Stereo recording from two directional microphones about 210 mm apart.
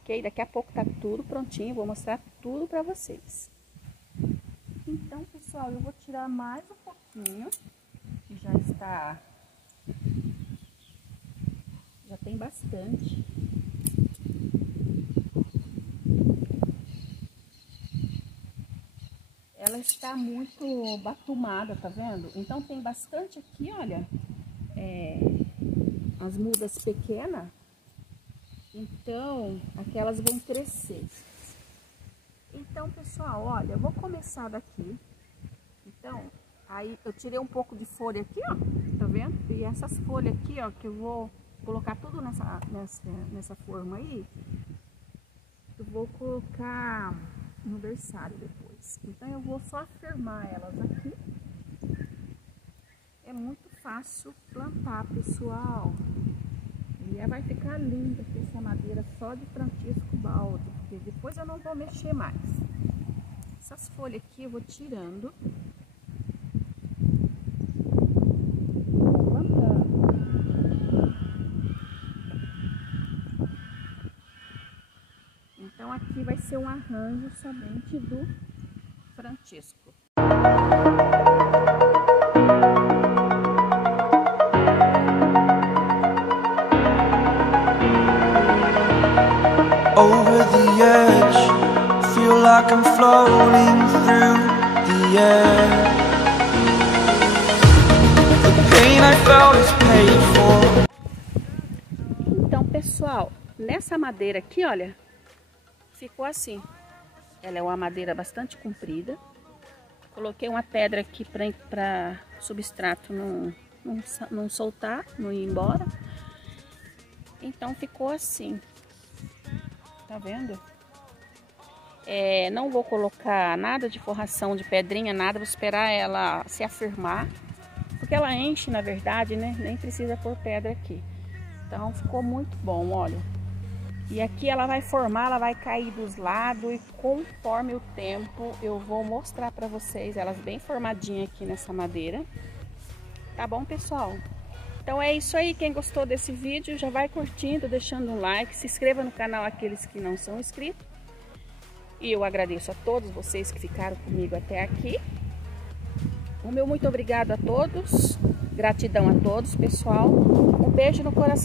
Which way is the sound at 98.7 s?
Centre (ahead or behind).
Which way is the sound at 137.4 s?
Centre (ahead or behind).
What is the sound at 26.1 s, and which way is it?
A woman's voice, 25° left (ahead or behind).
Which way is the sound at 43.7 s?
15° left (ahead or behind).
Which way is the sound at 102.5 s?
5° right (ahead or behind).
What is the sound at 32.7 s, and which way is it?
A woman's voice, 15° left (ahead or behind).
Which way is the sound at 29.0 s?
25° left (ahead or behind).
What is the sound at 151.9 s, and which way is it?
A woman's voice, 5° right (ahead or behind).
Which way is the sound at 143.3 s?
5° right (ahead or behind).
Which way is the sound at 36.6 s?
15° left (ahead or behind).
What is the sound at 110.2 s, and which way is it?
Speech, centre (ahead or behind).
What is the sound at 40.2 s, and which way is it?
Speech, 5° left (ahead or behind).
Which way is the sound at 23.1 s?
25° left (ahead or behind).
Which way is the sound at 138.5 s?
Centre (ahead or behind).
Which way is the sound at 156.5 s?
Centre (ahead or behind).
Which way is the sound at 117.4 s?
Centre (ahead or behind).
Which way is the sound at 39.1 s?
10° right (ahead or behind).